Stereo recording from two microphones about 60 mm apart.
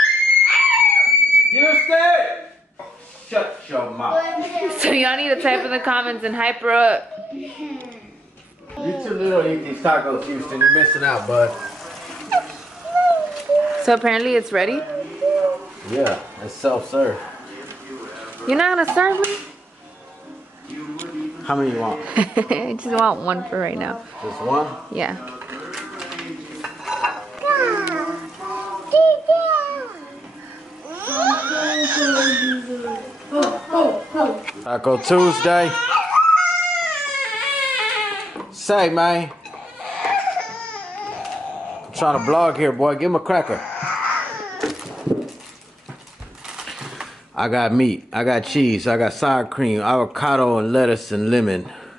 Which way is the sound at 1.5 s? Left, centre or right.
Centre.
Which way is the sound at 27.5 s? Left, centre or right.
Right.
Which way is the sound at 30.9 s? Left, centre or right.
Right.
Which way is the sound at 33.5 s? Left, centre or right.
Centre.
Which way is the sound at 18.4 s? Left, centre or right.
Centre.